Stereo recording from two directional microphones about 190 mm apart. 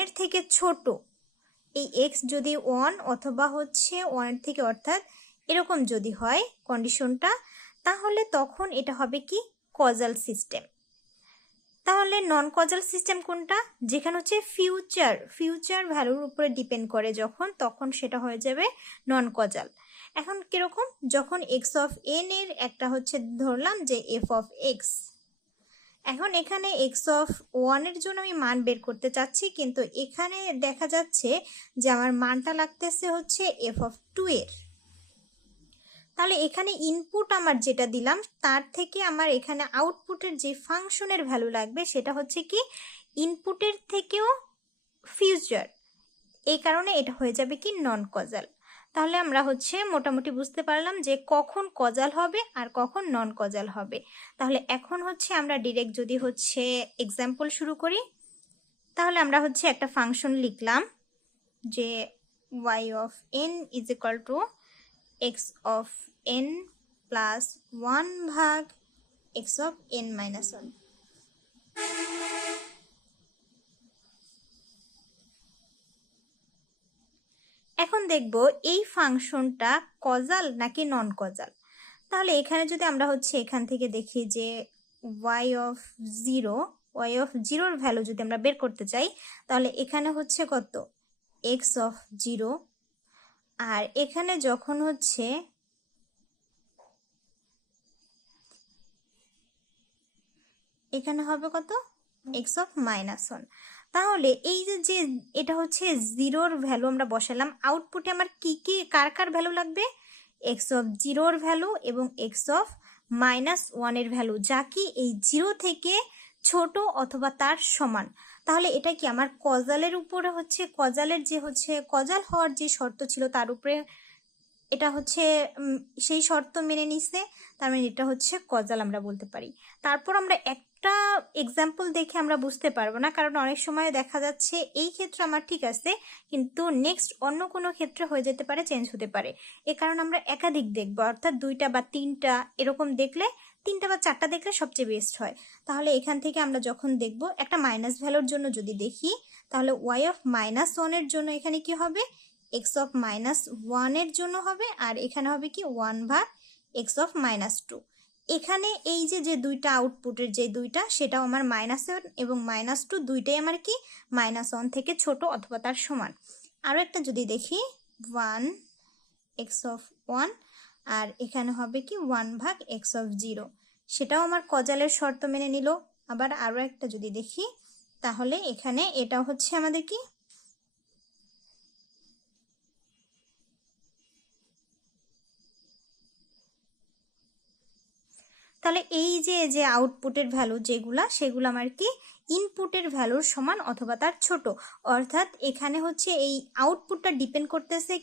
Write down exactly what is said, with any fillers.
এর থেকে ছোট এই এক্স যদি ওয়ান অথবা হচ্ছে ওয়ানের থেকে অর্থাৎ এরকম যদি হয় কন্ডিশনটা, তাহলে তখন এটা হবে কি কজাল সিস্টেম। তাহলে নন কজাল সিস্টেম কোনটা? যেখানে হচ্ছে ফিউচার ফিউচার ভ্যালুর উপরে ডিপেন্ড করে যখন, তখন সেটা হয়ে যাবে নন কজাল। এখন কিরকম? যখন এক্স অফ এন এর একটা হচ্ছে ধরলাম যে এফ অফ এক্স, এখন এখানে এক্স অফ ওয়ানের জন্য আমি মান বের করতে চাচ্ছি, কিন্তু এখানে দেখা যাচ্ছে যে আমার মানটা লাগতেছে হচ্ছে এফ অফ টু এর। তাহলে এখানে ইনপুট আমার যেটা দিলাম তার থেকে আমার এখানে আউটপুটের যে ফাংশনের ভ্যালু লাগবে সেটা হচ্ছে কি ইনপুটের থেকেও ফিউচার, এই কারণে এটা হয়ে যাবে কি নন কজাল। তাহলে আমরা হচ্ছে মোটামুটি বুঝতে পারলাম যে কখন কজাল হবে আর কখন নন কজাল হবে। তাহলে এখন হচ্ছে আমরা ডিরেক্ট যদি হচ্ছে এক্সাম্পল শুরু করি, তাহলে আমরা হচ্ছে একটা ফাংশন লিখলাম যে y of n is equal to x of n plus one ভাগ x of n minus one. এখন দেখব এই ফাংশনটা কজাল নাকি নন কজাল। তাহলে এখানে যদি আমরা হচ্ছে এখান থেকে দেখি যে y of zero y of জিরোর ভ্যালু যদি আমরা বের করতে চাই, তাহলে এখানে হচ্ছে কত x of জিরো, আর এখানে যখন হচ্ছে এখানে হবে কত x of মাইনাস ওয়ান। তাহলে এই যে যে এটা হচ্ছে জিরোর ভ্যালু আমরা বসালাম, আউটপুটে আমার কি কি কার কার ভ্যালু লাগবে? x of জিরোর ভ্যালু এবং x of মাইনাস ওয়ানের ভ্যালু, যা কি এই জিরো থেকে ছোট অথবা তার সমান। তাহলে এটা কি আমার কজালের উপরে হচ্ছে কজালের যে হচ্ছে কজাল হওয়ার যে শর্ত ছিল তার উপরে এটা হচ্ছে সেই শর্ত মেনে নিছে, তার মানে এটা হচ্ছে কজাল আমরা বলতে পারি। তারপর আমরা একটা এক্সাম্পল দেখে আমরা বুঝতে পারবো না, কারণ অনেক সময় দেখা যাচ্ছে এই ক্ষেত্রে আমার ঠিক আছে কিন্তু নেক্সট অন্য কোনো ক্ষেত্রে হয়ে যেতে পারে, চেঞ্জ হতে পারে। এ কারণে আমরা একাধিক দেখবো, অর্থাৎ দুইটা বা তিনটা এরকম দেখলে, তিনটা বা চারটা দেখলে সবচেয়ে বেস্ট হয়। তাহলে এখান থেকে আমরা যখন দেখব একটা মাইনাস ভ্যালুর জন্য যদি দেখি, তাহলে ওয়াই অফ মাইনাস ওয়ানের জন্য এখানে কি হবে এক্স অফ মাইনাস ওয়ানের জন্য হবে, আর এখানে হবে কি ওয়ান ভাগ এক্স অফ মাইনাস টু। এখানে এই যে যে দুইটা আউটপুটের যে দুইটা সেটাও আমার মাইনাস ওয়ান এবং মাইনাস টু দুইটাই আমার কি মাইনাস ওয়ান থেকে ছোট অথবা তার সমান। আরও একটা যদি দেখি ওয়ান এক্স অফ ওয়ান, আর এখানে হবে কি ওয়ান ভাগ এক্স অফ জিরো, সেটাও আমার কজালের শর্ত মেনে নিল। আবার আরও একটা যদি দেখি, তাহলে এখানে এটা হচ্ছে আমাদের কি তাহলে এই যে যে আউটপুটের ভ্যালু যেগুলা সেগুলো আমার কি ইনপুটের ভ্যালুর সমান অথবা তার ছোট, অর্থাৎ এখানে হচ্ছে এই আউটপুটটা ডিপেন্ড করতেছে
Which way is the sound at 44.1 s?
10° right (ahead or behind).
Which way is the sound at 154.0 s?
20° right (ahead or behind).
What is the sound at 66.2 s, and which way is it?
A woman's voice, 10° right (ahead or behind).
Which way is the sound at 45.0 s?
10° right (ahead or behind).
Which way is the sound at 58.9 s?
5° right (ahead or behind).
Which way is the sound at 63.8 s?
Centre (ahead or behind).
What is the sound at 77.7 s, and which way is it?
Speech, 10° right (ahead or behind).